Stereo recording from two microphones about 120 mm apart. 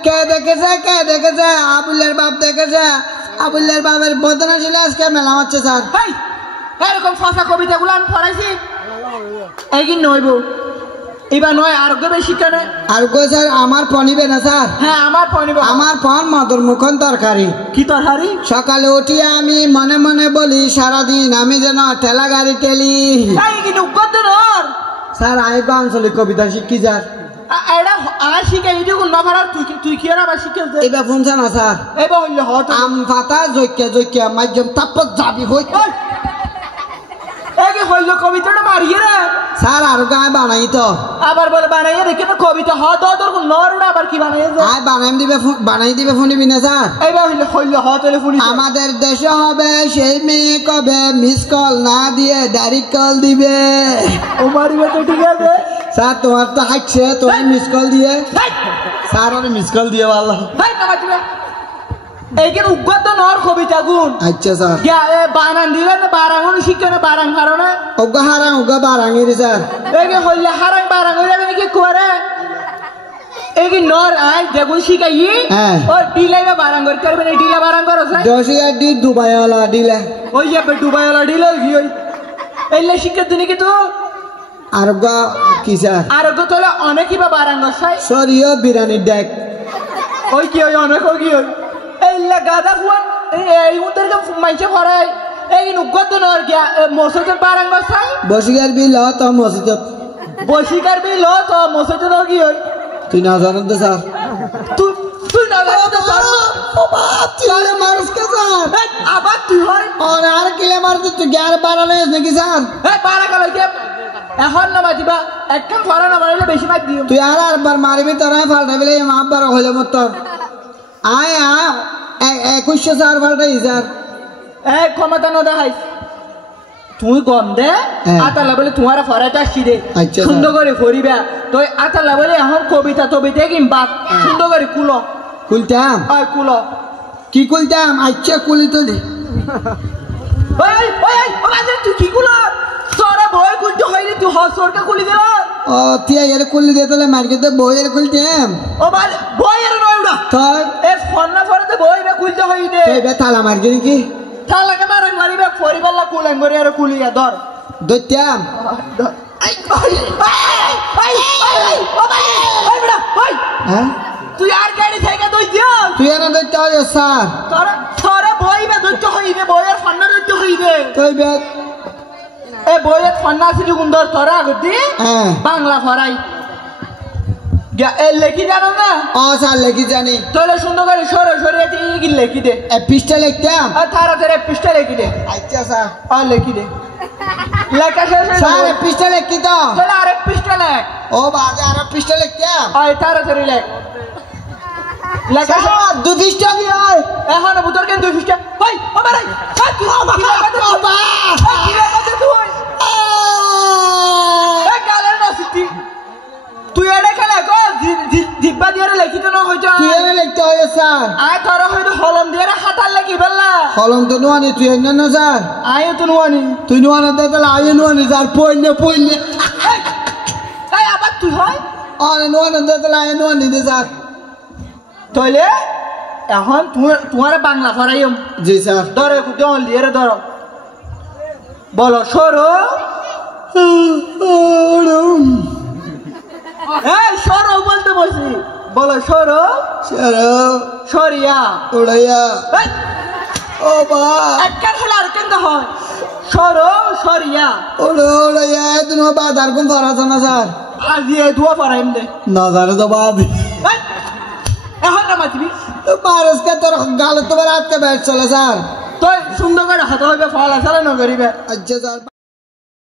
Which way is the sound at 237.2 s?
40° right (ahead or behind).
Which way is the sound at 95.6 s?
40° right (ahead or behind).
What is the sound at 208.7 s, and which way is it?
A man's voice, 35° right (ahead or behind).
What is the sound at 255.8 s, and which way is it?
A man's voice, 40° right (ahead or behind).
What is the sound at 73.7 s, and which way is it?
A man's voice, 40° right (ahead or behind).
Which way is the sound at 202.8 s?
35° right (ahead or behind).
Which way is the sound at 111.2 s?
40° right (ahead or behind).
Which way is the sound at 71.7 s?
40° right (ahead or behind).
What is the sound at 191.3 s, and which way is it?
A man's voice, 40° right (ahead or behind).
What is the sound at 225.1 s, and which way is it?
A man's voice, 40° right (ahead or behind).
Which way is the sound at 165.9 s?
40° right (ahead or behind).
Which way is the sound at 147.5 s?
5° right (ahead or behind).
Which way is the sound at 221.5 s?
45° right (ahead or behind).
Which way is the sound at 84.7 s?
40° right (ahead or behind).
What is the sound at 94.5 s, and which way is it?
A man's voice, 40° right (ahead or behind).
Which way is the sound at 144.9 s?
45° right (ahead or behind).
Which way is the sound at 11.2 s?
40° right (ahead or behind).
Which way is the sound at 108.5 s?
35° right (ahead or behind).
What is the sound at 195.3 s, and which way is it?
A man's voice, 40° right (ahead or behind).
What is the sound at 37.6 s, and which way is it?
A man's voice, 40° right (ahead or behind).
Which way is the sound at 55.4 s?
40° right (ahead or behind).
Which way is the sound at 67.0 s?
45° right (ahead or behind).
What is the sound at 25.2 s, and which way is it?
A man's voice, 40° right (ahead or behind).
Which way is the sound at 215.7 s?
40° right (ahead or behind).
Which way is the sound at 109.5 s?
Centre (ahead or behind).